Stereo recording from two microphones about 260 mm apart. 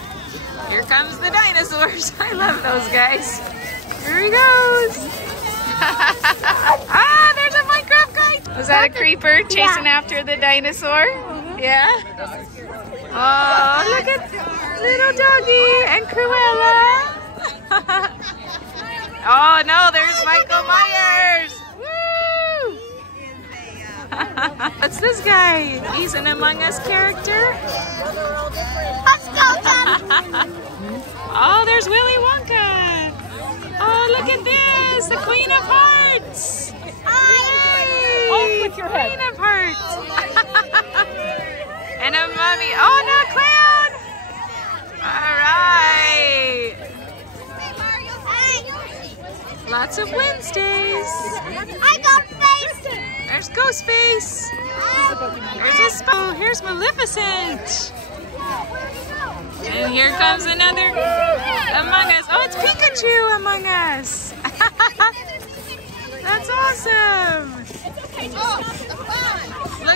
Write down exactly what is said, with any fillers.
Here comes the dinosaurs. I love those guys. Here he goes. Ah, there's a Minecraft guy. Was that a creeper chasing yeah. after the dinosaur? Yeah? Oh, look at little doggy and Cruella. Oh no, there's Michael Myers. Woo! What's this guy? He's an Among Us character. Let's go, Dad. Oh, there's Willy Wonka. Oh, look at this, the Queen of Hearts. Yay! Off with your head. Queen of Hearts. And a mummy. Oh, no, clown. All right. Lots of Wednesdays. I got face. There's Ghostface. There's a oh, here's Maleficent. And here comes another Among Us. Oh, it's Pikachu Among Us. That's awesome.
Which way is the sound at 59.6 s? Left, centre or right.
Centre.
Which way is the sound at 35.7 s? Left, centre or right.
Centre.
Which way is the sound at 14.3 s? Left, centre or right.
Right.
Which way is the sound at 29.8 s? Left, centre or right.
Centre.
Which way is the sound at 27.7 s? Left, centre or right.
Centre.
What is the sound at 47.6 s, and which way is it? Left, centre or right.
Children playing, right.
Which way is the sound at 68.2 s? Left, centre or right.
Centre.